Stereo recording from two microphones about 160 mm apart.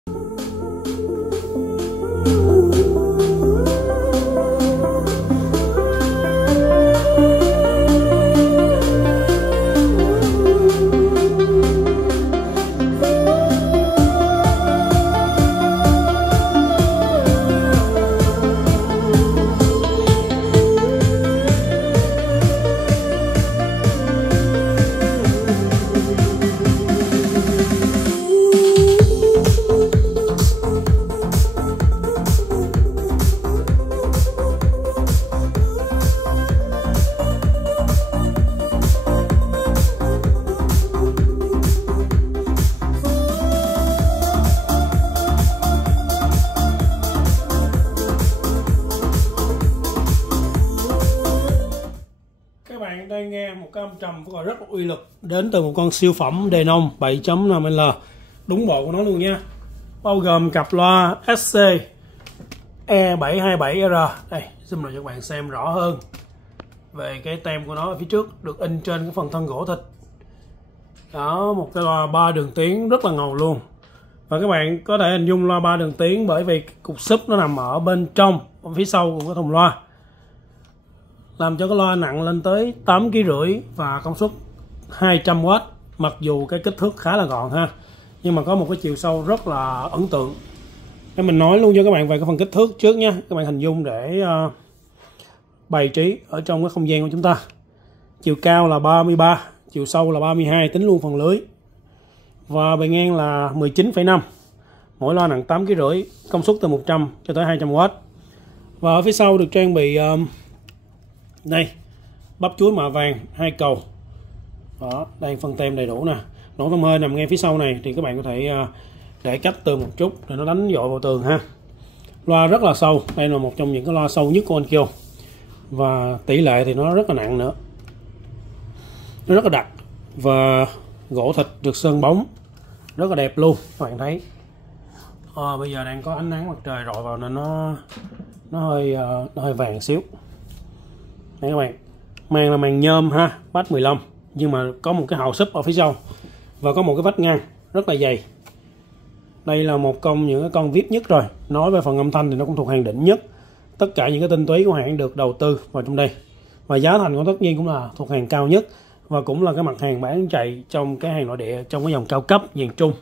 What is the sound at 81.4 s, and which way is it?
Speech, 25° left (ahead or behind).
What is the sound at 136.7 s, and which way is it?
Speech, 5° right (ahead or behind).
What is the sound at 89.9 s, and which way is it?
Speech, 25° right (ahead or behind).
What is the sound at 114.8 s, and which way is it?
A man's voice, 45° right (ahead or behind).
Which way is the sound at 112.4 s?
40° right (ahead or behind).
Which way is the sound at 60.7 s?
Centre (ahead or behind).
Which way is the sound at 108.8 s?
40° right (ahead or behind).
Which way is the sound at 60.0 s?
25° left (ahead or behind).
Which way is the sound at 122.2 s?
40° right (ahead or behind).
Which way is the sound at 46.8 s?
20° right (ahead or behind).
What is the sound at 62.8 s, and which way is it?
Speech, 20° left (ahead or behind).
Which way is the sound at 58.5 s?
70° left (ahead or behind).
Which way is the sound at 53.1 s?
10° right (ahead or behind).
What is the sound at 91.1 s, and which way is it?
A man's voice, 50° right (ahead or behind).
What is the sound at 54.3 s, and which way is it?
Speech, 30° left (ahead or behind).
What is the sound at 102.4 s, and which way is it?
Speech, 30° right (ahead or behind).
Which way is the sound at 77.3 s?
20° left (ahead or behind).